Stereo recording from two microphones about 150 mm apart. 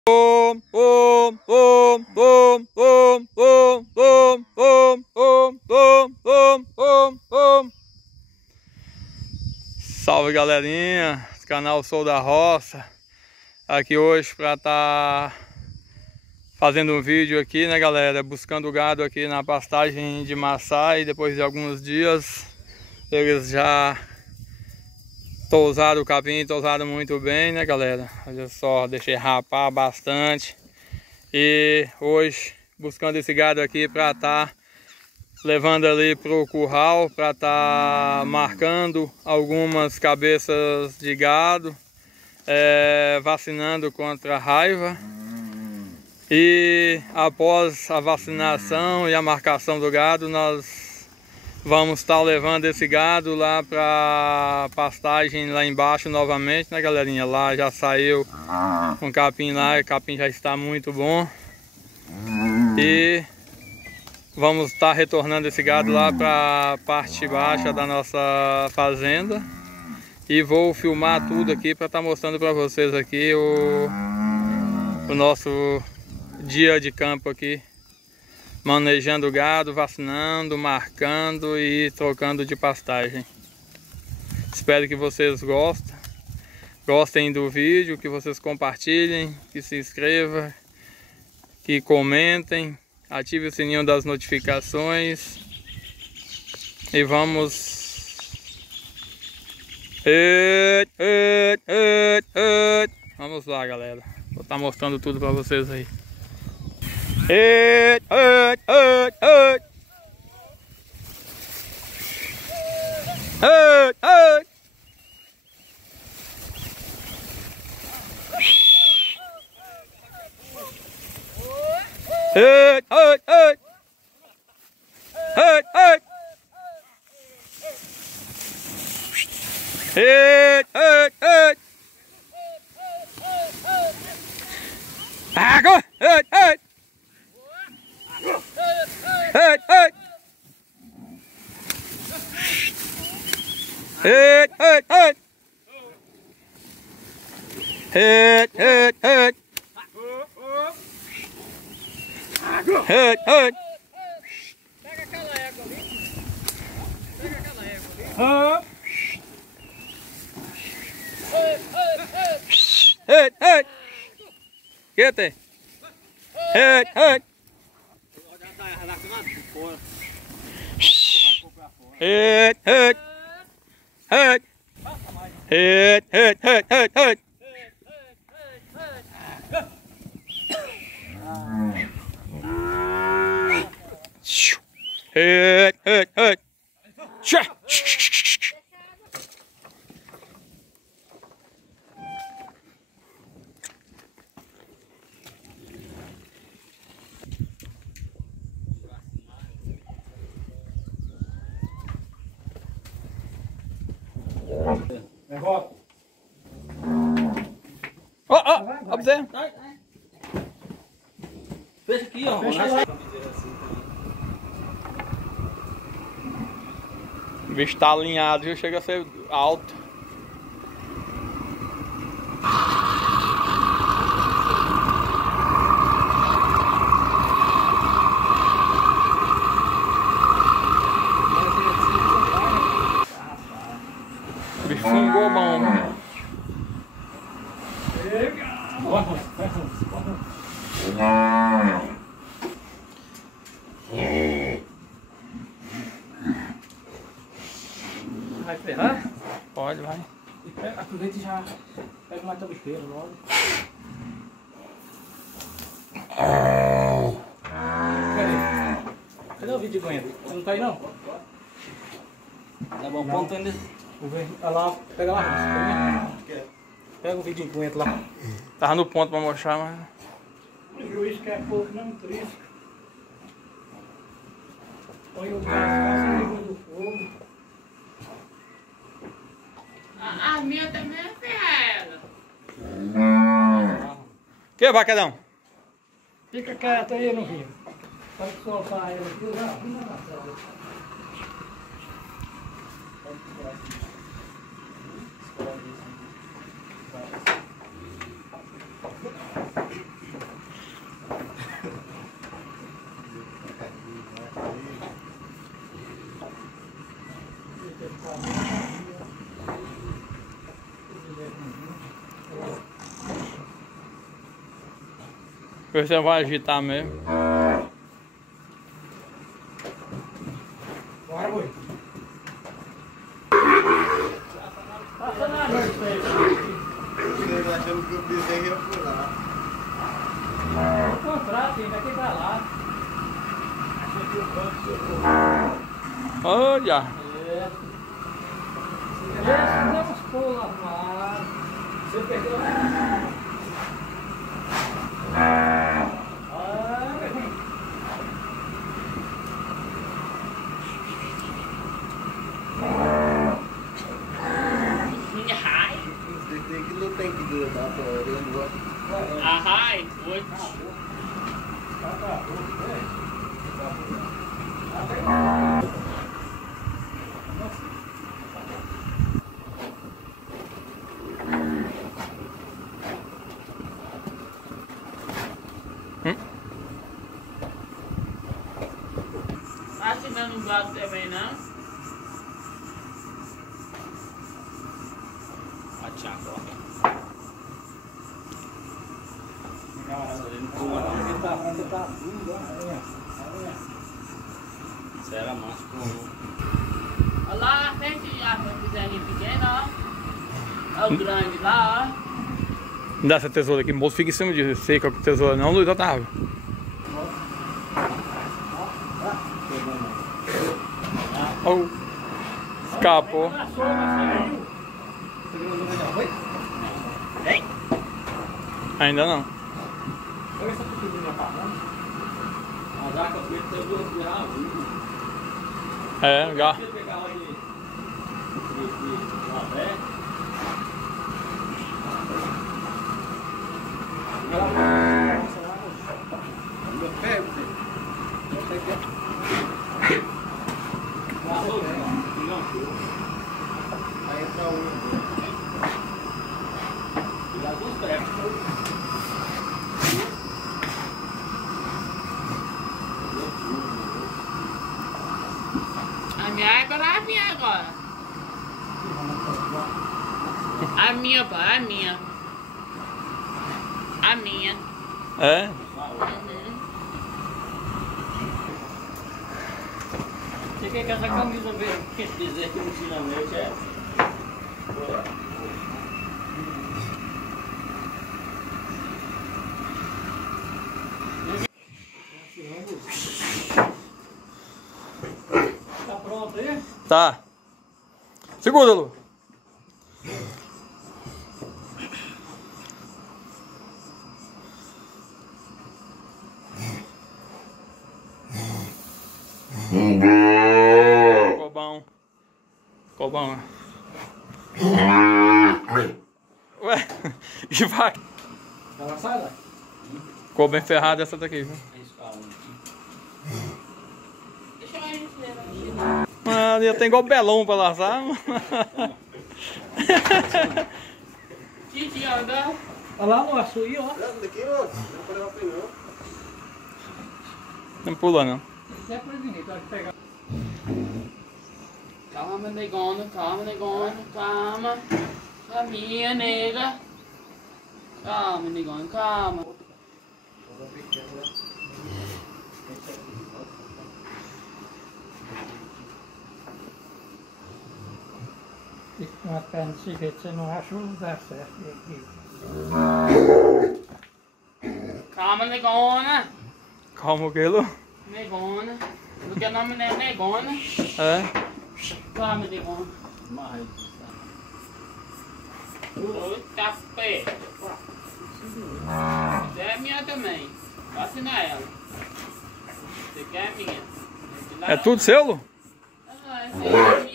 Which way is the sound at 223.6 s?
5° right (ahead or behind).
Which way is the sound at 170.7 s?
5° right (ahead or behind).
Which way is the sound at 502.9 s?
5° right (ahead or behind).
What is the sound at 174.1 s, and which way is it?
Speech, 10° right (ahead or behind).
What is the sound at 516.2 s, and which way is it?
Speech, centre (ahead or behind).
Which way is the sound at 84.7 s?
Centre (ahead or behind).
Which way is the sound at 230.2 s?
Centre (ahead or behind).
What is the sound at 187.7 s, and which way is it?
Rub, 5° right (ahead or behind).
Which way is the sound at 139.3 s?
15° right (ahead or behind).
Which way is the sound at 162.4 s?
20° right (ahead or behind).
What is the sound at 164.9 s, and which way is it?
Speech, 10° right (ahead or behind).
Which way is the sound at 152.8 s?
15° right (ahead or behind).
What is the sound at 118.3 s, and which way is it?
Owl, 10° right (ahead or behind).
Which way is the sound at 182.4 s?
30° left (ahead or behind).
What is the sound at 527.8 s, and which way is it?
Speech, 5° right (ahead or behind).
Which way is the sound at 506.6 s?
5° right (ahead or behind).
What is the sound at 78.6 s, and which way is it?
Speech, centre (ahead or behind).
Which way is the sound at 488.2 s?
10° right (ahead or behind).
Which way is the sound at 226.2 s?
30° right (ahead or behind).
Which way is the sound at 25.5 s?
Centre (ahead or behind).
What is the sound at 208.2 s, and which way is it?
A man's voice, 10° right (ahead or behind).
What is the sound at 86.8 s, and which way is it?
Speech, centre (ahead or behind).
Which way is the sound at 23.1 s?
5° right (ahead or behind).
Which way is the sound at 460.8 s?
90° right.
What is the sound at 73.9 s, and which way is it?
Livestock, 45° right (ahead or behind).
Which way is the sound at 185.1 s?
5° right (ahead or behind).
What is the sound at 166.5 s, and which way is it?
Speech, 10° right (ahead or behind).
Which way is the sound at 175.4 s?
5° right (ahead or behind).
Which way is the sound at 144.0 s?
15° right (ahead or behind).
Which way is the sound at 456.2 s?
90° right.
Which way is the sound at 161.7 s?
90° right.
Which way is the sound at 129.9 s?
5° right (ahead or behind).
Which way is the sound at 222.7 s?
35° right (ahead or behind).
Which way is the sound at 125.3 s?
5° right (ahead or behind).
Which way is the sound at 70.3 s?
5° left (ahead or behind).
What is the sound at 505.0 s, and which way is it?
Cattle, 35° right (ahead or behind).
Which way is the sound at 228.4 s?
5° right (ahead or behind).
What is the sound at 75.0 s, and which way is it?
Speech, 5° right (ahead or behind).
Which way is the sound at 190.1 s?
50° right (ahead or behind).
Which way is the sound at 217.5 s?
5° left (ahead or behind).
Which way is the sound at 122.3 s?
Centre (ahead or behind).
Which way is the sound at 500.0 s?
45° right (ahead or behind).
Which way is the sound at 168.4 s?
90° right.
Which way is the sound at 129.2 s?
55° right (ahead or behind).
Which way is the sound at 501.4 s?
5° right (ahead or behind).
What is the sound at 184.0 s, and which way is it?
Whispering, 5° right (ahead or behind).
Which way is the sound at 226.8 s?
25° right (ahead or behind).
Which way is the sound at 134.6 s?
10° right (ahead or behind).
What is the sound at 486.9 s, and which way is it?
Speech, 10° right (ahead or behind).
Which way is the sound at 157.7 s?
90° right.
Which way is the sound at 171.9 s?
5° right (ahead or behind).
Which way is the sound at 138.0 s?
90° right.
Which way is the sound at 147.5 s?
20° right (ahead or behind).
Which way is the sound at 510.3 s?
Centre (ahead or behind).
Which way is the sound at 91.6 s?
Centre (ahead or behind).